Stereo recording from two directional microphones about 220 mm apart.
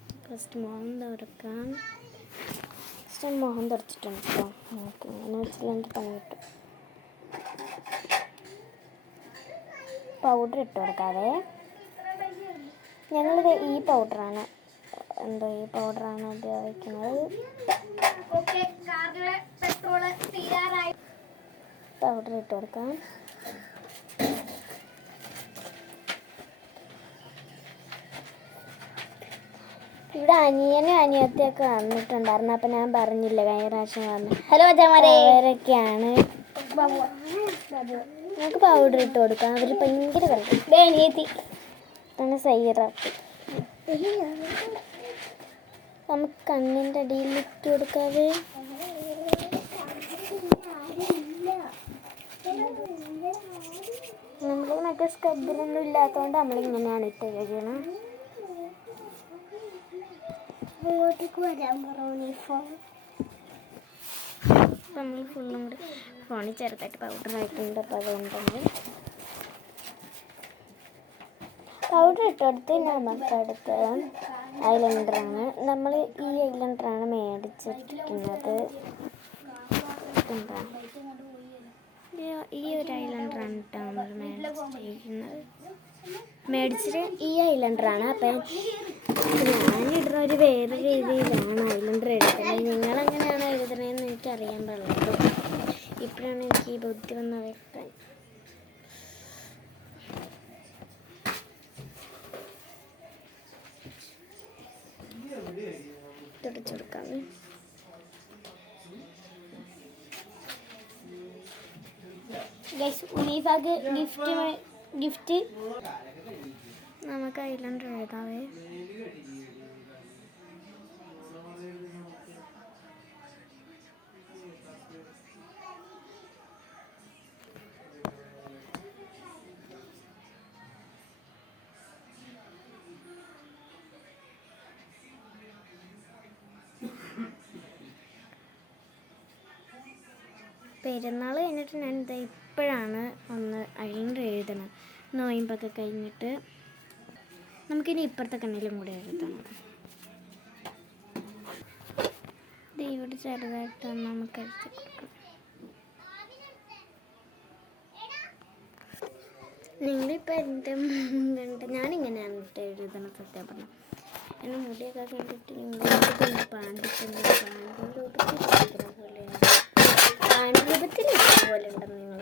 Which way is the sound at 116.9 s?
Centre (ahead or behind).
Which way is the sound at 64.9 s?
5° left (ahead or behind).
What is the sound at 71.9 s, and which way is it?
A woman's voice, 10° right (ahead or behind).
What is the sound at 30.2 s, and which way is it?
A child's voice, 15° right (ahead or behind).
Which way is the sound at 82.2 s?
5° left (ahead or behind).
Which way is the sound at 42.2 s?
15° right (ahead or behind).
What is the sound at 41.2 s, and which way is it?
A child's voice, centre (ahead or behind).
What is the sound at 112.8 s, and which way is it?
A child's voice, 20° right (ahead or behind).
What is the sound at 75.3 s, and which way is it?
A woman's voice, 10° right (ahead or behind).